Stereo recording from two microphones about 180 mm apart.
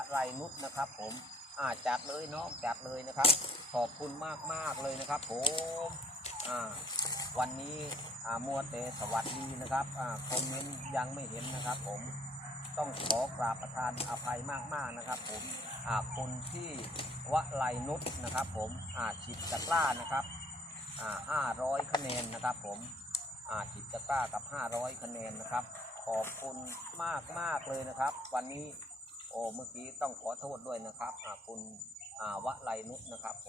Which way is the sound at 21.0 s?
5° right (ahead or behind).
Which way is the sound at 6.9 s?
20° left (ahead or behind).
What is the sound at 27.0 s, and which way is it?
Speech, centre (ahead or behind).